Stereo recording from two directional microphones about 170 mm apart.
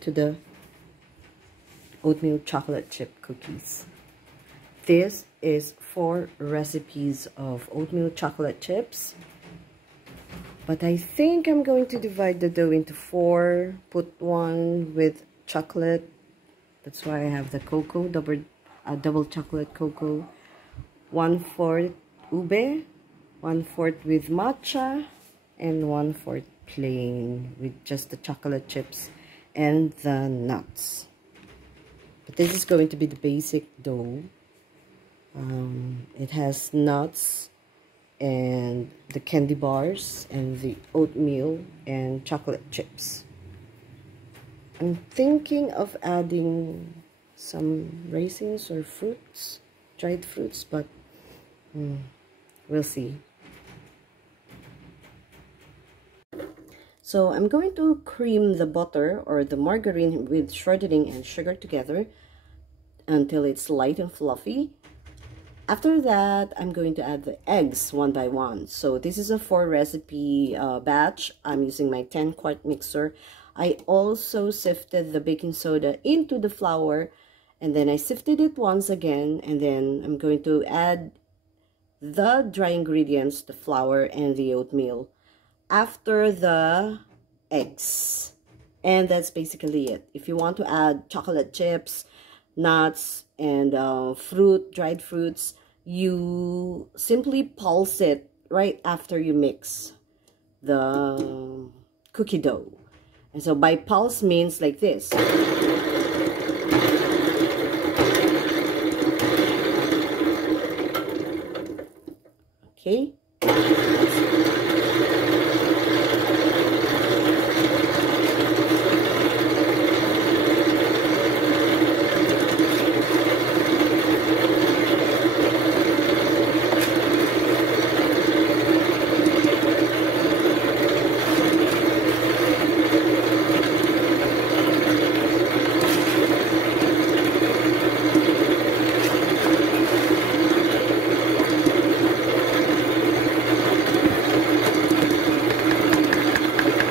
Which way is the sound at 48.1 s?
30° right (ahead or behind).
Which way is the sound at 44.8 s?
20° right (ahead or behind).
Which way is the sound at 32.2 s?
30° right (ahead or behind).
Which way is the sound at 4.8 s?
10° right (ahead or behind).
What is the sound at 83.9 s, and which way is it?
Speech, 35° right (ahead or behind).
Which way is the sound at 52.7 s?
10° right (ahead or behind).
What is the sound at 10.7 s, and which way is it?
A woman's voice, 15° right (ahead or behind).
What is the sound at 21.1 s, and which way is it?
Speech, 10° right (ahead or behind).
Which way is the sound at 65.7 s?
45° right (ahead or behind).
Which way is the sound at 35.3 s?
30° right (ahead or behind).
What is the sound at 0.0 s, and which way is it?
Speech, 30° right (ahead or behind).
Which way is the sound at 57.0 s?
40° right (ahead or behind).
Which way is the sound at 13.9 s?
20° right (ahead or behind).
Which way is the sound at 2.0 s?
10° right (ahead or behind).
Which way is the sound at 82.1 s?
45° right (ahead or behind).